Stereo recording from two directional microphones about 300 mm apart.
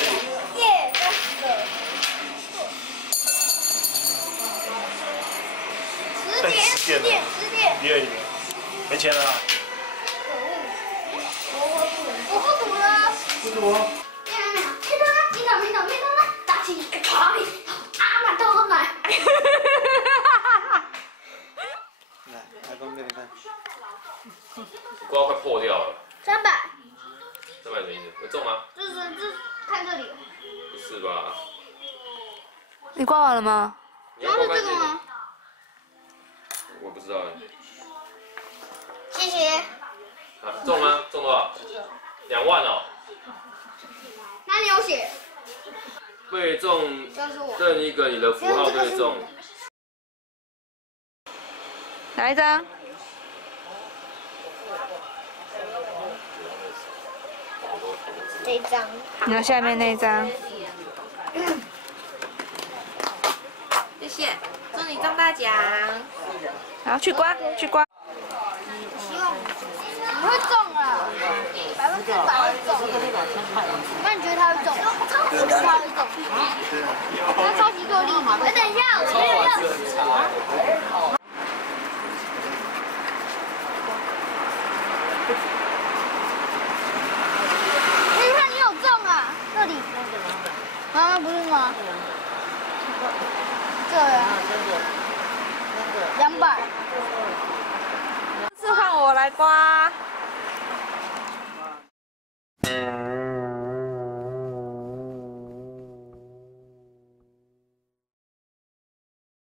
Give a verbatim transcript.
十点，十点，十点。第二点，没钱了。可恶！我我赌，我不赌了。不赌。没有没有，没赌了，没赌没赌没赌了，打起一场，阿妈都都来。来，来公给你看。不知道快破掉了。三百。三百什么意思？有中吗？就是就是看这里。不是吧？你刮完了吗？然后是这个吗？ 我不知道哎。谢谢。啊，中吗？中多少？两万哦。哪里有写？会中任一个你的符号对中。哪一张？这一张。然后下面那一张。谢谢，祝你中大奖。 然后去刮，去刮。希望你会中啊，百分之百会中。那你觉得他会中？超级多他会中。他超级多力。哎，等一下，我没有要。你看你有中啊，这里。啊，不是吗？这呀。 两百。这次换我来刮。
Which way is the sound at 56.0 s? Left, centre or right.
Centre.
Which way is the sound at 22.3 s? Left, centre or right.
Centre.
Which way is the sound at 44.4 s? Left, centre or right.
Centre.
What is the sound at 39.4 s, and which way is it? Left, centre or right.
A child's voice, centre.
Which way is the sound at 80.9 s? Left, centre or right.
Right.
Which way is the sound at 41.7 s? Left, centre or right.
Centre.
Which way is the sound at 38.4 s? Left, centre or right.
Centre.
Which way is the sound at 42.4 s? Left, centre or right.
Centre.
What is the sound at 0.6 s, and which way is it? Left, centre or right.
Coin, centre.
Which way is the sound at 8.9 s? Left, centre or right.
Centre.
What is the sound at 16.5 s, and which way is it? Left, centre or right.
Bathtub, centre.